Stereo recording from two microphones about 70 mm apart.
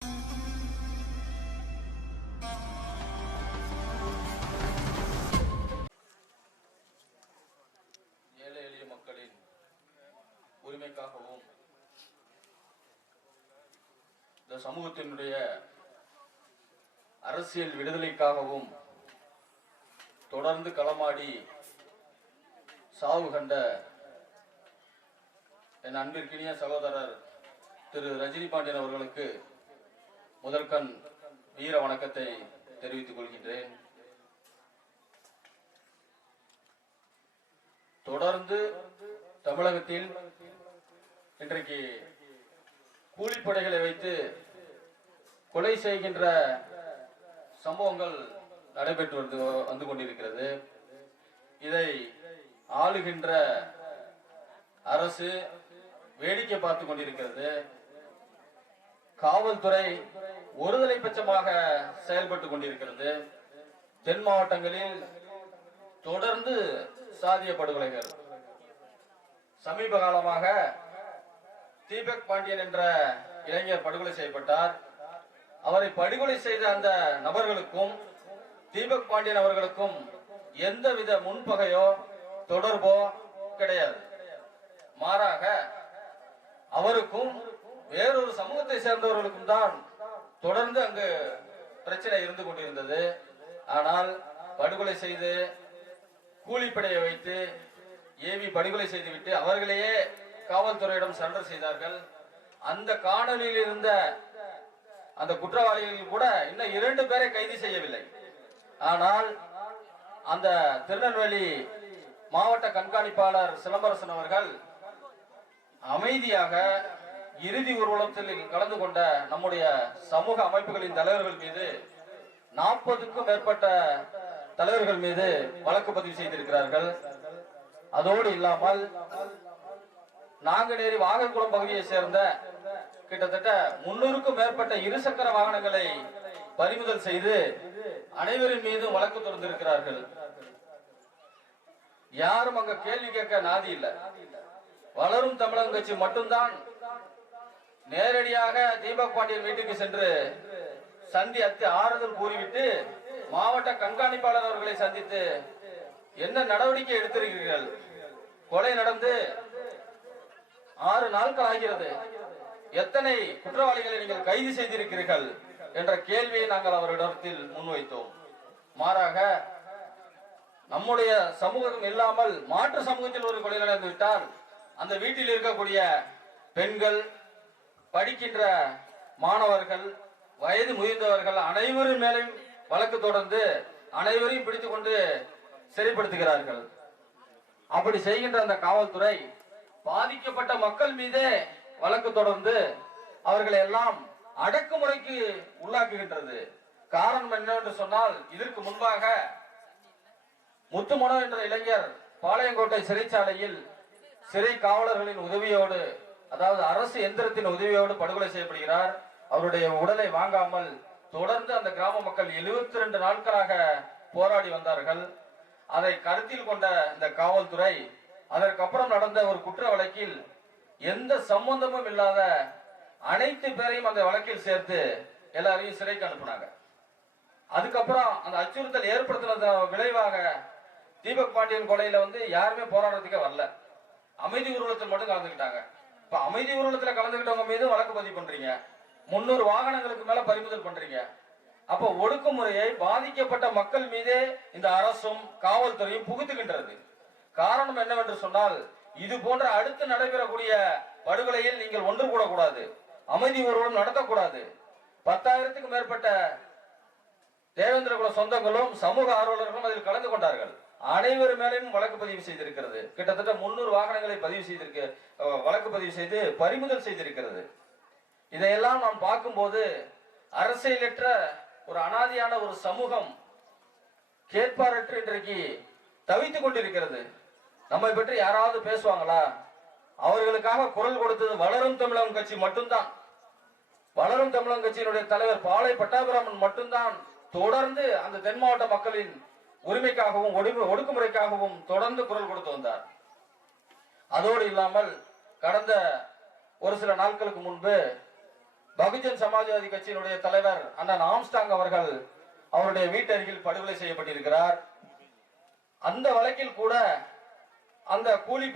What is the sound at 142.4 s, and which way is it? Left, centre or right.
Speech, right.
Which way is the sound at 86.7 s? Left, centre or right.
Right.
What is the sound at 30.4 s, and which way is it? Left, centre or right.
A man's voice, right.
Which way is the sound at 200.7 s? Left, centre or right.
Right.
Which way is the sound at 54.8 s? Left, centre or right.
Right.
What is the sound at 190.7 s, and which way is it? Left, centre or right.
A man's voice, right.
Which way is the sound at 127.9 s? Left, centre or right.
Right.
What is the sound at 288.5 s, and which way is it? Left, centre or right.
A man's voice, centre.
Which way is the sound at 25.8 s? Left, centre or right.
Right.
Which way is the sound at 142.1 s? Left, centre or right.
Right.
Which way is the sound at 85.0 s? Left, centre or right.
Right.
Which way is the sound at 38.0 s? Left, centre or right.
Right.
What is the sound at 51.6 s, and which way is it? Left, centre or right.
A man's voice, right.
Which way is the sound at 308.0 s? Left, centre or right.
Centre.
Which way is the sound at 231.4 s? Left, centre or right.
Right.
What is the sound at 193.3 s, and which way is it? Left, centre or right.
Speech, right.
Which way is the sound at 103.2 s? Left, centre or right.
Right.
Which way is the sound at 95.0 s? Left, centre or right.
Right.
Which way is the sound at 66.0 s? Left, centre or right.
Right.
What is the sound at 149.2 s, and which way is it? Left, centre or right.
A man's voice, right.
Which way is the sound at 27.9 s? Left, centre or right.
Right.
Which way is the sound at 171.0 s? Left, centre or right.
Right.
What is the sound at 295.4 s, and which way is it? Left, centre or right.
Speech, right.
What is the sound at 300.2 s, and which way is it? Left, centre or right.
A man's voice, right.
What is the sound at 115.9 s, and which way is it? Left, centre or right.
A man's voice, right.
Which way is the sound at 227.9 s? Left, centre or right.
Right.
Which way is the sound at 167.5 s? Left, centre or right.
Right.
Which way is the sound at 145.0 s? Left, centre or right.
Right.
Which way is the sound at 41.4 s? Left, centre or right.
Right.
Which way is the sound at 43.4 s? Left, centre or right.
Right.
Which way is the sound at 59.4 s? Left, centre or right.
Right.